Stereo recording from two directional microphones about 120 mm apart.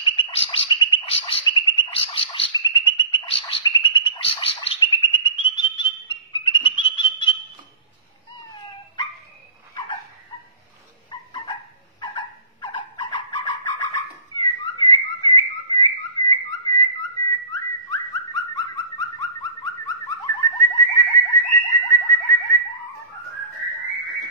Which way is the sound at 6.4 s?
40° left (ahead or behind).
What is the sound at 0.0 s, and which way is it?
Bird, 50° left (ahead or behind).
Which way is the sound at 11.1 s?
40° left (ahead or behind).